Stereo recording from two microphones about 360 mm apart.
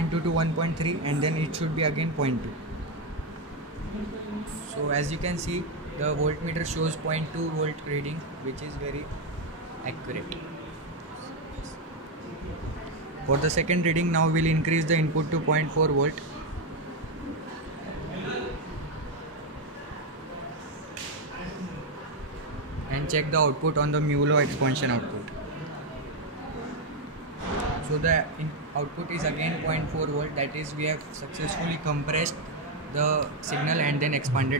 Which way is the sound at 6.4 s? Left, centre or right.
Centre.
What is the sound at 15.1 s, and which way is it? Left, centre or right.
Speech, right.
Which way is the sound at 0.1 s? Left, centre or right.
Right.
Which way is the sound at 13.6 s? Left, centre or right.
Centre.